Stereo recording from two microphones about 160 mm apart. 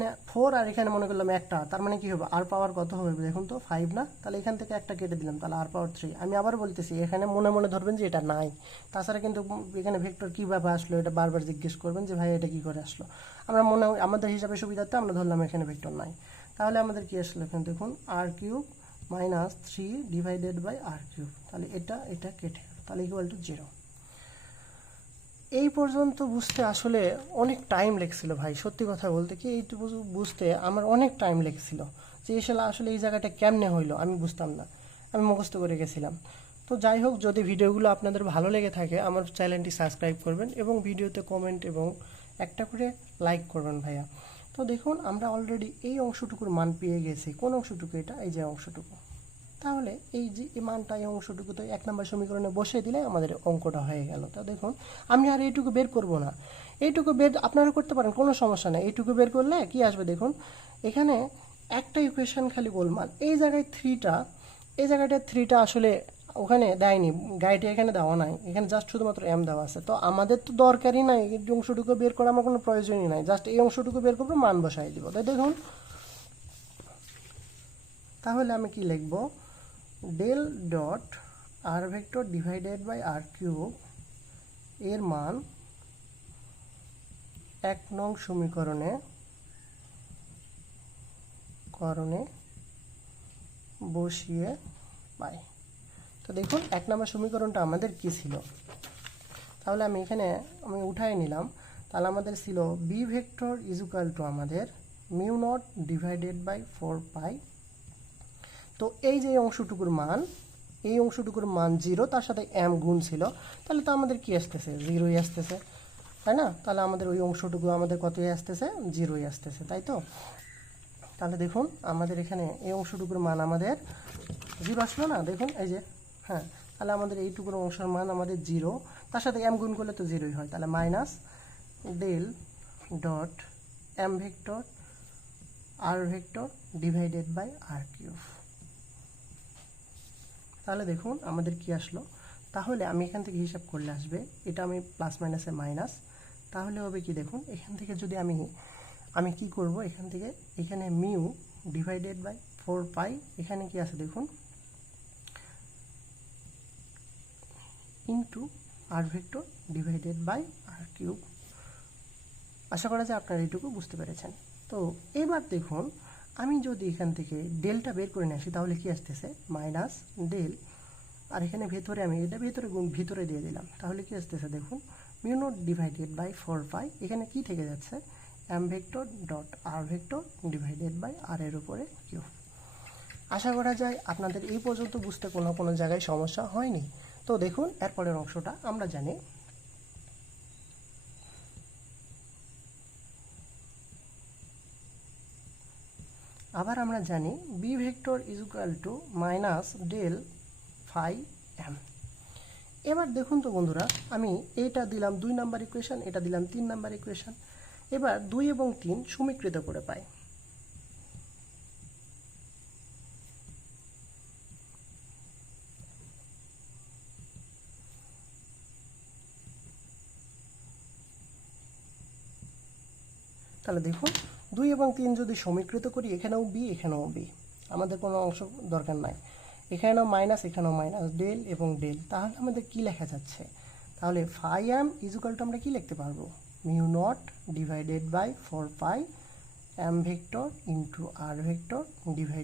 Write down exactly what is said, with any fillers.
Four আর এখানে মনে করলাম একটা, তার মানে কি হবে আর পাওয়ার কত হবে দেখুন তো ফাইভ না, তাহলে এখান থেকে একটা কেটে দিলাম, তাহলে আর পাওয়ার থ্রি। আমি আবার বলতেছি এখানে মনে মনে ধরবেন যে এটা নাই, তাছাড়া কিন্তু এখানে ভেক্টর কীভাবে আসলো এটা বারবার জিজ্ঞেস করবেন যে ভাই এটা কী করে আসলো। আমরা মনে আমাদের হিসাবে সুবিধার্থে আমরা ধরলাম এখানে ভেক্টর নাই, তাহলে আমাদের কি আসলো এখানে দেখুন আর cube minus three divided by R cube, তাহলে এটা এটা কেটে তাহলে ইকুয়াল টু জিরো। এই পর্যন্ত বুঝতে আসলে অনেক টাইম লেগেছিল ভাই, সত্যি কথা বলতে কি এই বুঝতে আমার অনেক টাইম লেগেছিল যে এসে আসলে এই জায়গাটা কেমনে হইলো আমি বুঝতাম না, আমি মুখস্থ করে গেছিলাম। তো যাই হোক, যদি ভিডিওগুলো আপনাদের ভালো লেগে থাকে আমার চ্যানেলটি সাবস্ক্রাইব করবেন এবং ভিডিওতে কমেন্ট এবং একটা করে লাইক করবেন ভাইয়া। তো দেখুন আমরা অলরেডি এই অংশটুকুর মান পেয়ে গেছি। কোন অংশটুকু? এটা এই যে অংশটুকু। তাহলে এই যে এই মানটা এই অংশটুকু তো এক নম্বর সমীকরণে বসিয়ে দিলে আমাদের অঙ্কটা হয়ে গেল। তা দেখুন আমি আর এইটুকু বের করব না, এইটুকু বের আপনারা করতে পারেন, কোনো সমস্যা নেই। এইটুকু বের করলে কি আসবে দেখুন, এখানে একটা ইকুয়েশন খালি গোলমাল। এই জায়গায় থ্রিটা এই জায়গাটা থ্রিটা আসলে ওখানে দেয়নি, গাইডে এখানে দেওয়া নাই, এখানে জাস্ট শুধুমাত্র এম দেওয়া আছে। তো আমাদের তো দরকারই নাই এই অংশটুকু বের করা, আমার কোনো প্রয়োজনই নাই, জাস্ট এই অংশটুকু বের করবো, মান বসাই দিব। তাই দেখুন তাহলে আমি কি লিখব, del dot R vector divided by R cube এর মান এক নং সমীকরণে করণে বসিয়ে পাই। তো দেখুন এক নম্বর সমীকরণটা আমাদের কি ছিল, তাহলে আমি এখানে আমি উঠাই নিলাম। তাহলে আমাদের ছিল B vector is equal to আমাদের mu not divided by four pi. তো এই যে অংশটুকুর মান, এই অংশটুকুর মান জিরো, তার সাথে এম গুণ ছিল, তাহলে তো আমাদের কি আসতেছে, জিরোই আসতেছে, তাই না? তাহলে আমাদের ওই অংশটুকু আমাদের কতই আসতেছে, জিরোই আসতেছে, তাই তো? তাহলে দেখুন আমাদের এখানে এই অংশটুকুর মান আমাদের জিরো আসলো না, দেখুন এই যে, হ্যাঁ, তাহলে আমাদের এইটুকুর অংশের মান আমাদের জিরো, তার সাথে এম গুণ করলে তো জিরোই হয়, তাহলে minus del dot M vector R vector divided by R cube. তাহলে দেখুন আমাদের কি আসলো, তাহলে আমি এখান থেকে হিসাব করলে আসবে, এটা আমি প্লাস মাইনাসে মাইনাস, তাহলে হবে কি দেখুন, এখান থেকে যদি আমি আমি কি করব, এখান থেকে এখানে mu divided by four pi, এখানে কি আছে দেখুন into R vector divided by R cube. আশা করা যায় আপনারা এইটুকু বুঝতে পেরেছেন। তো এবার দেখুন আমি যদি এখান থেকে ডেলটা বের করে নিয়ে আসি, তাহলে কি আসতেছে মাইনাস ডেল, আর এখানে ভেতরে আমি এটা ভেতরে গুণ ভিতরে দিয়ে দিলাম, তাহলে কি আসতেছে দেখুন mu not divided by four pi, এখানে কি থেকে যাচ্ছে M vector dot R vector divided by আর এর উপরে কিউব। আশা করা যায় আপনাদের এই পর্যন্ত বুঝতে কোনো কোনো জায়গায় সমস্যা হয়নি। তো দেখুন এরপরের অংশটা আমরা জানি, আবার আমরা জানি B vector is equal to minus del phi M. এবার দেখুন তো বন্ধুরা, আমি এইটা দিলাম দুই নাম্বার ইকুয়েশন, এটা দিলাম তিন নাম্বার ইকুয়েশন। এবার দুই এবং তিন সমীকৃত করে পাই, তাহলে দেখুন দুই এবং তিন যদি সমীকৃত করি, এখানেও বি এখানেও বি, আমাদের কোনো অংশ দরকার নাই, এখানেও মাইনাস এখানেও মাইনাস, ডেল এবং ডেল, তাহলে আমাদের কি লেখা যাচ্ছে, তাহলে phi M is equal to আমরা কি লিখতে পারবো, mu not divided by four pi M vector into R vector divide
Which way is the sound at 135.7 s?
15° right (ahead or behind).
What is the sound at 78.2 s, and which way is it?
Speech, 20° right (ahead or behind).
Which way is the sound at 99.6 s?
25° right (ahead or behind).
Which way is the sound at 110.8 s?
25° right (ahead or behind).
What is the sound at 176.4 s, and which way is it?
Speech, 10° right (ahead or behind).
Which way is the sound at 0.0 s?
20° right (ahead or behind).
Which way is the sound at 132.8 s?
15° right (ahead or behind).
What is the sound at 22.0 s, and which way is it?
Speech, 20° right (ahead or behind).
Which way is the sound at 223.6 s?
15° right (ahead or behind).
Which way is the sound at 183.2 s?
25° right (ahead or behind).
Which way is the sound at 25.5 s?
15° right (ahead or behind).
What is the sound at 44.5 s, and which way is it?
Speech, 35° right (ahead or behind).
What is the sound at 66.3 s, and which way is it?
Speech, 35° right (ahead or behind).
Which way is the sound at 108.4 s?
25° right (ahead or behind).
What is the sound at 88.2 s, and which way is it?
Speech, 20° right (ahead or behind).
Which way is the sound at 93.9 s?
20° right (ahead or behind).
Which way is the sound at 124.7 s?
20° right (ahead or behind).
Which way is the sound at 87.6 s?
20° right (ahead or behind).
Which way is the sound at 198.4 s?
10° right (ahead or behind).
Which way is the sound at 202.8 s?
30° right (ahead or behind).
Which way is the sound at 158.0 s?
10° right (ahead or behind).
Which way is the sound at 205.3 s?
10° right (ahead or behind).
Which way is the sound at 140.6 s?
20° right (ahead or behind).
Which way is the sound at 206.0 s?
15° right (ahead or behind).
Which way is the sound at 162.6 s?
15° right (ahead or behind).